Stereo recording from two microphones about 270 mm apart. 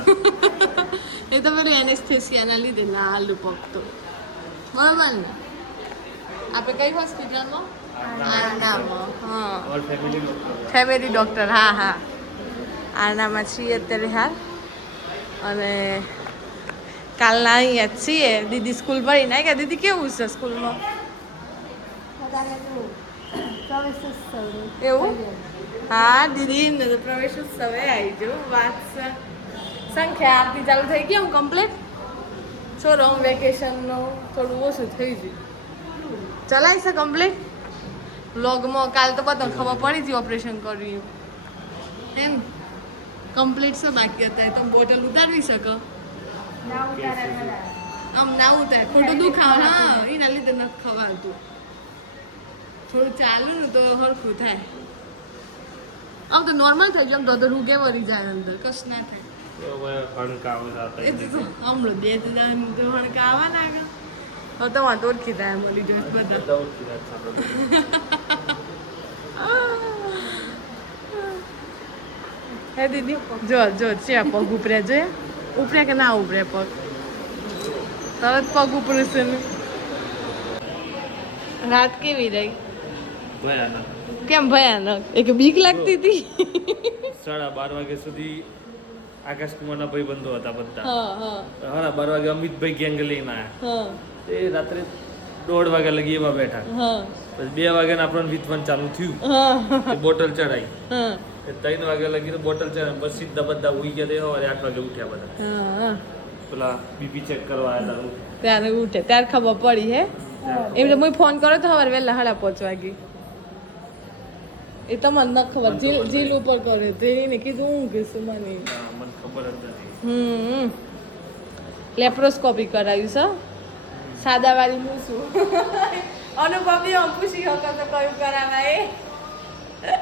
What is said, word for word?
એ તો પેલું એનેસ્થેસિયાના લીધે લાલ પગતો બરાબર ને. આપણે કઈ હોસ્પિટલમાં? આનામાં. હા ફેમિલી ડૉક્ટર. હા હા આનામાં છીએ અત્યારે હાલ. અને કાલના અહીંયા જ છીએ. દીદી સ્કૂલ ભરીને આવી ગયા. દીદી કેવું છે સ્કૂલમાં? એવું? હા દીદી ને તો પ્રવેશ ઉત્સવે આવી જો વાત છે. સંખ્યા આપતી ચાલુ થઈ ગઈ. હું કમ્પ્લીટ છોરો વેકેશનનું થોડું ઓછું થઈ ગયું. ચલાવી છે કમ્પ્લીટ વ્લોગમાં. કાલ તો બધાને ખબર પડી હતી ઓપરેશન કર્યું એમ. કમ્પ્લીટ છે બાકી હતા તમે બોટલ ઉતારવી શકો? આમ ના ઉતાર ખોટું દુખાવ. હા એના લીધે નથી ખવાતું. થોડું ચાલુ ને તો હરખું થાય. આમ તો નોર્મલ થઈ ગયું. આમ તો રૂગે વળી જાય અંદર કશું ના થાય. હમણાં બે હણકા આવવા લાગે. હવે તો વાંધો ઓળખી થાય મળી જોઈશ બધા. હે દીદી જો જો છે પગ ઉપરે જોઈએ. ઉપરે કે ના ઉપરે પગ? તરત પગ ઉપરે છે ને. રાત કેવી રહી? ભયાનક. કેમ ભયાનક? એક બીક લાગતી હતી. સાડા બાર વાગ્યા સુધી આકાશકુમારના ભાઈ બંધો હતા બધા. સાડા બાર વાગે અમિતભાઈ ગેંગ લઈને આવ્યા. એ રાત્રે દોઢ વાગ્યા લગી એમાં બેઠા. પછી બે વાગ્યા આપણને વીતવાનું ચાલુ થયું. બોટલ ચડાઈ. ત્રણ વાગ્યા લગી બોટલ ચડાઈ. બસ સીધા બધા ઉઈ ગયા. સવારે આઠ વાગે ઉઠ્યા બધા. પેલા બીપી ચેક કરવા આવ્યા હતા. ત્યારે ઉઠે ત્યારે ખબર પડી. હે એમ તો ફોન કર્યો તો સવારે વહેલા સાડા પાંચ વાગે. એ તમને ન ખબર. જીલ જીલ ઉપર કર્યો તો એને કીધું હું કીધું મને મને ખબર જ નથી. હમ લેપ્રોસ્કોપી કરાવ્યું છે. સાદાવાળી હું છું. અનુભવી પૂછી શકો તો કયું કરાવાય.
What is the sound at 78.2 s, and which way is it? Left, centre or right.
Speech, centre.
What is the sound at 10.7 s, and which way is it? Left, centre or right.
A woman's voice, centre.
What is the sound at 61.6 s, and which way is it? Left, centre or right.
A woman's voice, right.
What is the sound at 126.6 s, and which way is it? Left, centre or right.
A man's voice, centre.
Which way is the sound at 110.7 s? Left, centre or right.
Right.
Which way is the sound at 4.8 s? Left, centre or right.
Centre.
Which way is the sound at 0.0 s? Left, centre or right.
Right.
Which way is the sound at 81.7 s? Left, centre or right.
Centre.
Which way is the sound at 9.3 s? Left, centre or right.
Centre.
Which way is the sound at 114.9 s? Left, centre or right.
Centre.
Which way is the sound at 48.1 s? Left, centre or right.
Right.